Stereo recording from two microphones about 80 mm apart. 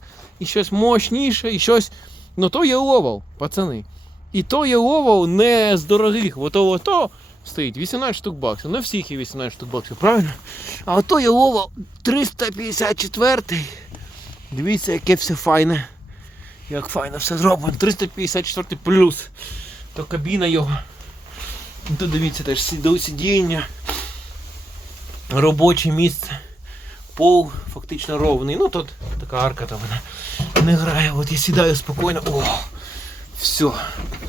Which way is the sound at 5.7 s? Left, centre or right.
Left.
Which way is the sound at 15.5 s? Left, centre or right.
Left.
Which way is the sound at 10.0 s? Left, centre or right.
Left.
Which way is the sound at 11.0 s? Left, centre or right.
Left.